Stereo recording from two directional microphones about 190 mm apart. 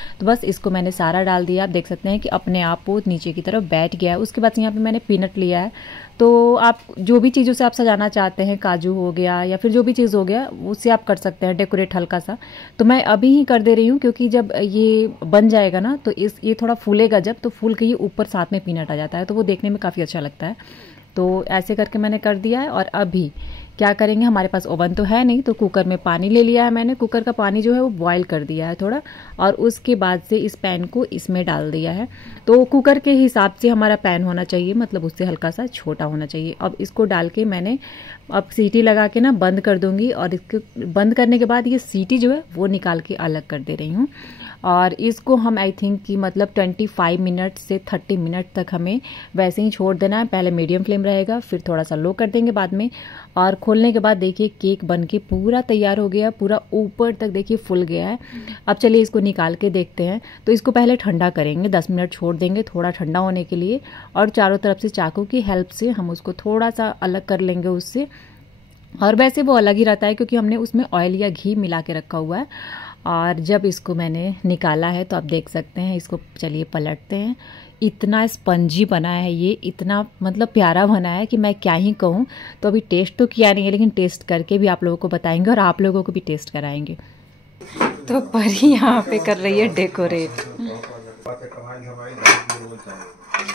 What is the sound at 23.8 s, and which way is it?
A woman's voice, 20° left (ahead or behind).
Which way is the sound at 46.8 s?
20° left (ahead or behind).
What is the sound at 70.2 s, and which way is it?
A woman's voice, 20° left (ahead or behind).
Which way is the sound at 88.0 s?
Centre (ahead or behind).